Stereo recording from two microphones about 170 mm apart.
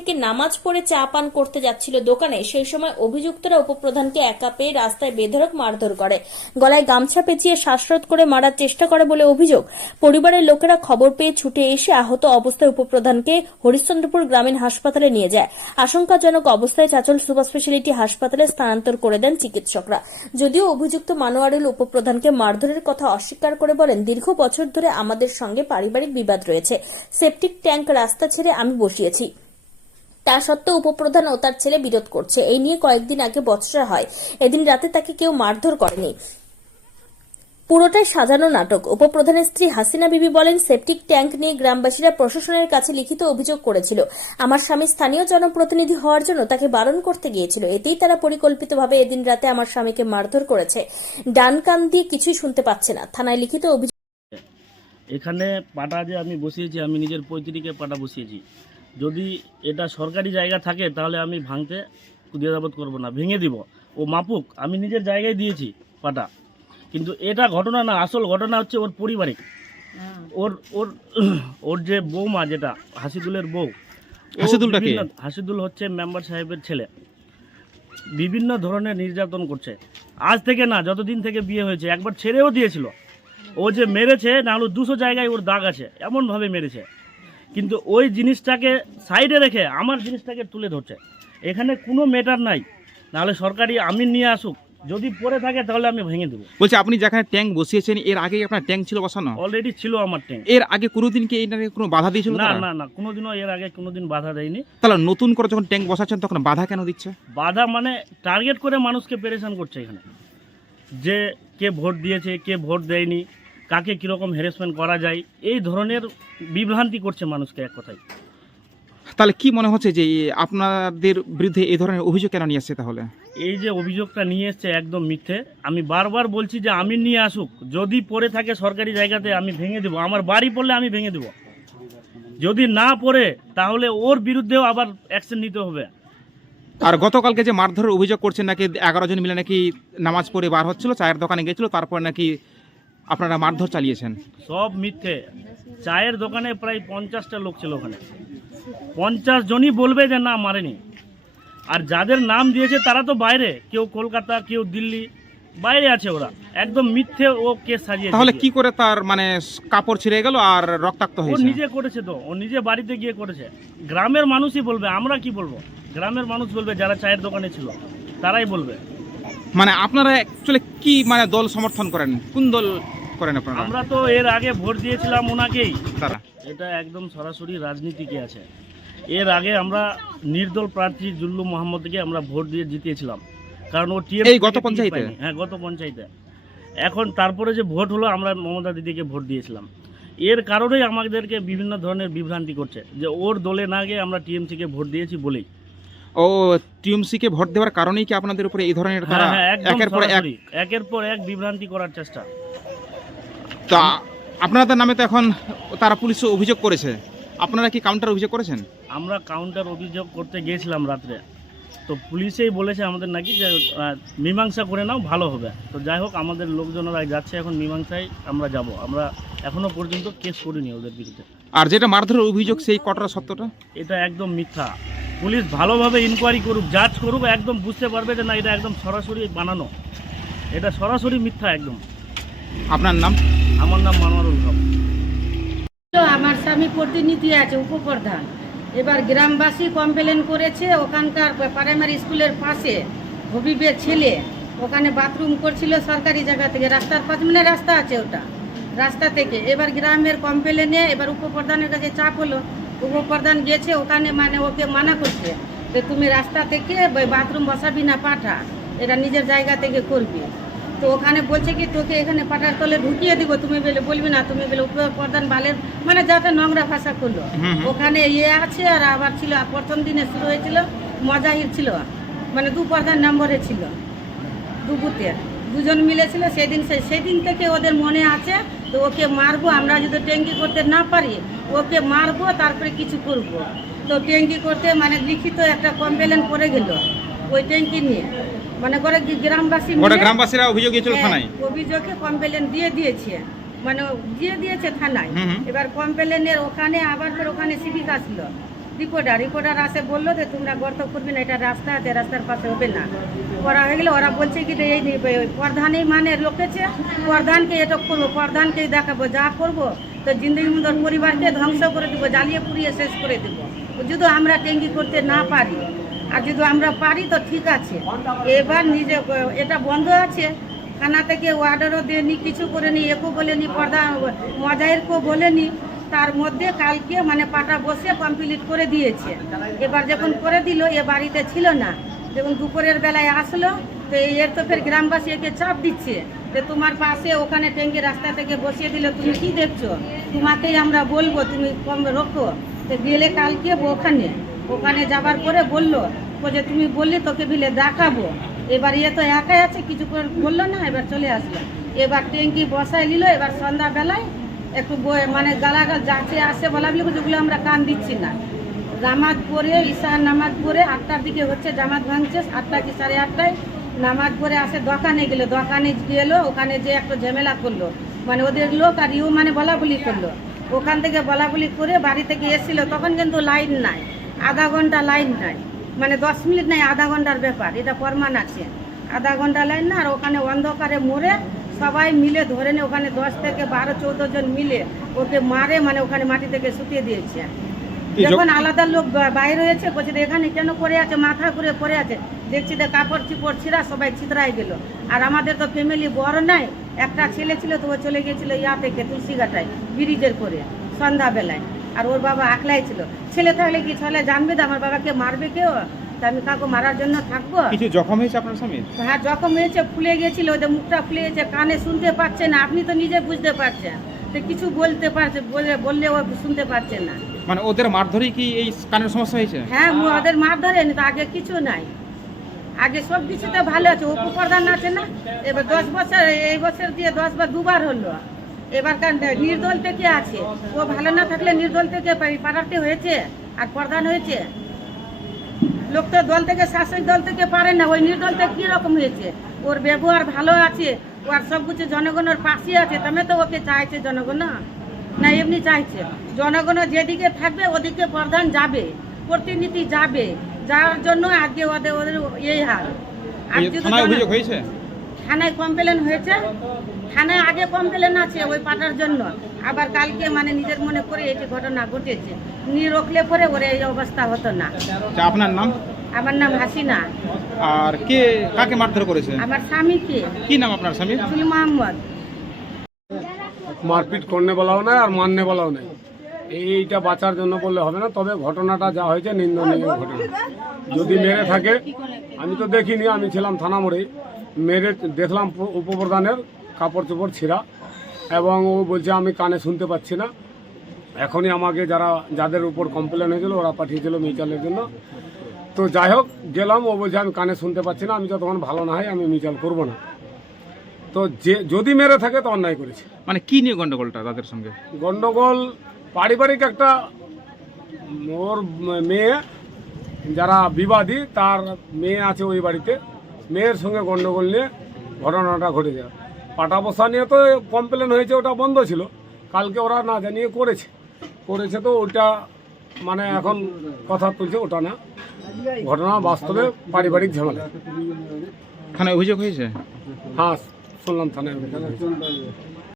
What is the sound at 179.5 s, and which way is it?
A man's voice, 5° right (ahead or behind).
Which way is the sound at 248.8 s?
30° right (ahead or behind).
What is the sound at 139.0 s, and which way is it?
A man's voice, centre (ahead or behind).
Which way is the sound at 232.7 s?
Centre (ahead or behind).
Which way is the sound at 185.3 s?
10° right (ahead or behind).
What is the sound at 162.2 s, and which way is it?
A man's voice, 5° right (ahead or behind).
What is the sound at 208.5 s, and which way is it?
Speech, 10° right (ahead or behind).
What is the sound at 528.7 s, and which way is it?
A man's voice, 5° right (ahead or behind).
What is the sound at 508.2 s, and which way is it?
A man's voice, centre (ahead or behind).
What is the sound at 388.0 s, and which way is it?
A man's voice, centre (ahead or behind).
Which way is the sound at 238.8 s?
30° right (ahead or behind).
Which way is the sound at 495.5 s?
10° right (ahead or behind).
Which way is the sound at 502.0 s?
5° right (ahead or behind).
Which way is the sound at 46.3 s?
15° left (ahead or behind).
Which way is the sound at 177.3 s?
25° right (ahead or behind).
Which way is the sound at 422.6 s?
5° right (ahead or behind).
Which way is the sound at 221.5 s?
5° right (ahead or behind).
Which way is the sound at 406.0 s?
5° right (ahead or behind).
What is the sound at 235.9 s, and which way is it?
A woman's voice, 30° right (ahead or behind).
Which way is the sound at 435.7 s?
10° right (ahead or behind).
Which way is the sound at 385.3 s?
10° right (ahead or behind).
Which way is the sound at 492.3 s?
15° right (ahead or behind).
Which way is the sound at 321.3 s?
10° right (ahead or behind).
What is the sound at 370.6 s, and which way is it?
Speech, 15° right (ahead or behind).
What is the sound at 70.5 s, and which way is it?
Speech, 10° right (ahead or behind).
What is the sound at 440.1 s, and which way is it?
A man's voice, 5° right (ahead or behind).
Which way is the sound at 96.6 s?
Centre (ahead or behind).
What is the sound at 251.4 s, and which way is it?
A man's voice, 25° right (ahead or behind).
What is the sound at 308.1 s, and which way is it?
A man's voice, 10° right (ahead or behind).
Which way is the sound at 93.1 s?
10° right (ahead or behind).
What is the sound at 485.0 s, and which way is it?
A man's voice, 30° right (ahead or behind).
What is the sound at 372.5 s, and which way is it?
Speech, 5° right (ahead or behind).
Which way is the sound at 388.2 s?
10° right (ahead or behind).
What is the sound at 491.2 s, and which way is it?
Speech, 25° right (ahead or behind).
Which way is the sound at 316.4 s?
10° right (ahead or behind).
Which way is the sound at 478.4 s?
30° right (ahead or behind).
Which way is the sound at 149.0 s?
5° right (ahead or behind).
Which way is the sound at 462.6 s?
5° right (ahead or behind).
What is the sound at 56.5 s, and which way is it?
Speech, 30° right (ahead or behind).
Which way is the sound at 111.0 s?
5° right (ahead or behind).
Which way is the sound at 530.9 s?
10° right (ahead or behind).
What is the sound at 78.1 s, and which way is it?
Speech, 5° right (ahead or behind).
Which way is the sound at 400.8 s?
10° right (ahead or behind).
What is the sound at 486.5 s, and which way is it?
Speech, 25° right (ahead or behind).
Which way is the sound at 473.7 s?
25° right (ahead or behind).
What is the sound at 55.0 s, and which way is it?
A man's voice, 25° right (ahead or behind).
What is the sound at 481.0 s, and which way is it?
A man's voice, 25° right (ahead or behind).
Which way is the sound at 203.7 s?
Centre (ahead or behind).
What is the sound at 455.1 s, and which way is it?
A man's voice, 10° right (ahead or behind).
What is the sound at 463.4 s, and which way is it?
A woman's voice, 5° right (ahead or behind).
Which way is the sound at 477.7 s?
10° right (ahead or behind).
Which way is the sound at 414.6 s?
10° right (ahead or behind).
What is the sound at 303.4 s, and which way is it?
A man's voice, 10° right (ahead or behind).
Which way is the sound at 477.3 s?
30° right (ahead or behind).